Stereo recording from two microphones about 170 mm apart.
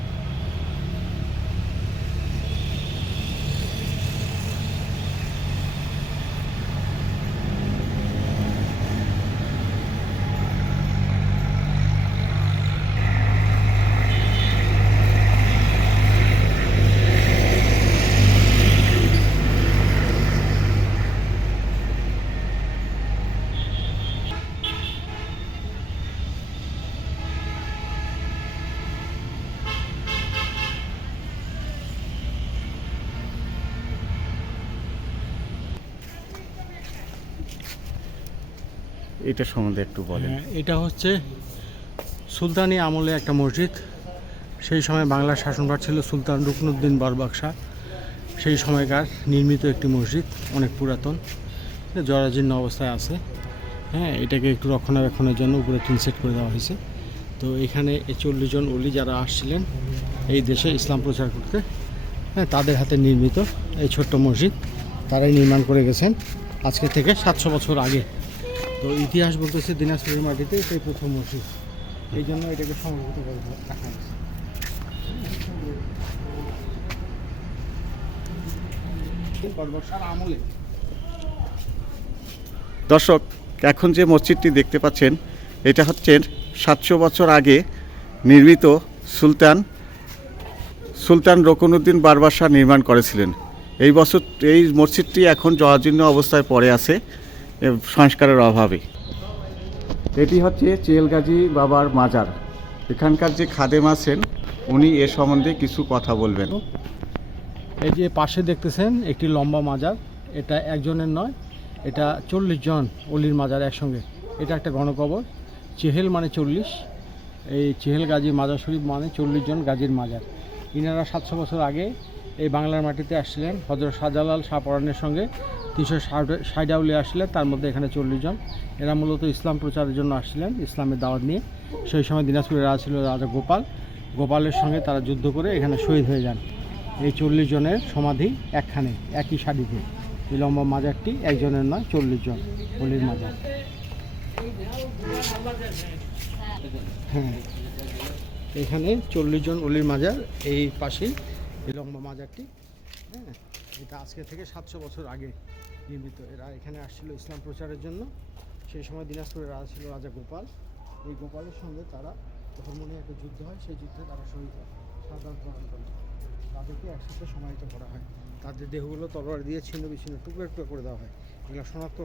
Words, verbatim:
এটা সম্বন্ধে একটু বলেন। এটা হচ্ছে সুলতানি আমলে একটা মসজিদ। সেই সময় বাংলার শাসনভার ছিল সুলতান রুকনুদ্দিন বরবখশা, সেই সময়কার নির্মিত একটি মসজিদ, অনেক পুরাতন, জরাজীর্ণ অবস্থায় আছে। হ্যাঁ, এটাকে একটু রক্ষণাবেক্ষণের জন্য উপরে টিন সেট করে দেওয়া হয়েছে। তো এখানে এই চল্লিশ জন ওলি যারা আসছিলেন এই দেশে ইসলাম প্রচার করতে, হ্যাঁ, তাদের হাতে নির্মিত এই ছোট্ট মসজিদ তারাই নির্মাণ করে গেছেন আজকে থেকে সাতশো বছর আগে। তো ইতিহাস বলতেছে দিনাজপুরের মাটিতে সেই প্রথম মসজিদ, এই জন্য এটাকে সংরক্ষিত করে রাখা হয়েছে। দর্শক, এখন যে মসজিদটি দেখতে পাচ্ছেন এটা হচ্ছে সাতশো বছর আগে নির্মিত সুলতান সুলতান রুকনুদ্দিন বরবখশা নির্মাণ করেছিলেন। এই বছর এই মসজিদটি এখন জরাজীর্ণ অবস্থায় পড়ে আছে সংস্কারের অভাবে। এটি হচ্ছে চেলগাজী বাবার মাজার। এখানকার যে খাদেম আছেন উনি এ সম্বন্ধে কিছু কথা বলবেন। এই যে পাশে দেখতেছেন একটি লম্বা মাজার, এটা একজনের নয়, এটা চল্লিশ জন অলির মাজার একসঙ্গে। এটা একটা গণকবর। চেহেল মানে চল্লিশ, এই চেহেল গাজী মাজার শরীফ মানে চল্লিশ জন গাজীর মাজার। ইনারা সাতশো বছর আগে এই বাংলার মাটিতে আসছিলেন হযরত শাহজালাল শাহপরানের সঙ্গে। তিনশো ষাট আউলিয়া আসছিলেন, তার মধ্যে এখানে চল্লিশ জন। এরা মূলত ইসলাম প্রচারের জন্য আসছিলেন, ইসলামের দাওয়াত নিয়ে। সেই সময় দিনাজপুরের রাজা ছিল রাজা গোপাল। গোপালের সঙ্গে তারা যুদ্ধ করে এখানে শহীদ হয়ে যান। এই চল্লিশ জনের সমাধি একখানে, একই সারিতে। এই লম্বা মাজারটি একজনের নয়, চল্লিশ জন অলির মাজার। হ্যাঁ, এখানে চল্লিশ জন অলির মাজার, এই পাশেই এই লম্বা মাজারটি। হ্যাঁ, এটা আজকে থেকে সাতশো বছর আগে নির্মিত। এরা এখানে আসছিল ইসলাম প্রচারের জন্য। সেই সময় দিনাজপুরের রাজা ছিল রাজা গোপাল। এই গোপালের সঙ্গে তারা ধর্মনীয় একটা যুদ্ধ হয়, সেই যুদ্ধে তারা শহীদ হয়, শাহাদাত বরণ করে। তাদেরকে একসাথে সমাহিত করা হয়, তাদের দেহগুলো তলোয়ার দিয়ে ছিন্ন বিচ্ছিন্ন টুকরো টুকরো করে দেওয়া হয়। এগুলো শনাক্ত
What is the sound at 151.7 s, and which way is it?
Speech, 15° left (ahead or behind).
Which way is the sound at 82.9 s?
Centre (ahead or behind).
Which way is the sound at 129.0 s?
5° left (ahead or behind).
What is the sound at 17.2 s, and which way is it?
Vehicle, 85° left.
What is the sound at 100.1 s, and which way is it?
A man's voice, 15° left (ahead or behind).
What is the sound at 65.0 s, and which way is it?
Speech, 50° left (ahead or behind).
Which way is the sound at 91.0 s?
Centre (ahead or behind).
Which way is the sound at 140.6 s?
15° left (ahead or behind).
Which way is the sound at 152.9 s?
10° right (ahead or behind).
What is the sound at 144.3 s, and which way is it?
Speech, 45° left (ahead or behind).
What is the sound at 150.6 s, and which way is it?
Speech, 30° left (ahead or behind).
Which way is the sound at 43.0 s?
20° left (ahead or behind).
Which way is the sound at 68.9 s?
60° left (ahead or behind).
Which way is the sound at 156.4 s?
5° left (ahead or behind).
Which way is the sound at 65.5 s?
40° left (ahead or behind).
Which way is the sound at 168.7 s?
30° left (ahead or behind).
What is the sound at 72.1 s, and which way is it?
Speech, 45° left (ahead or behind).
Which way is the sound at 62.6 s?
45° left (ahead or behind).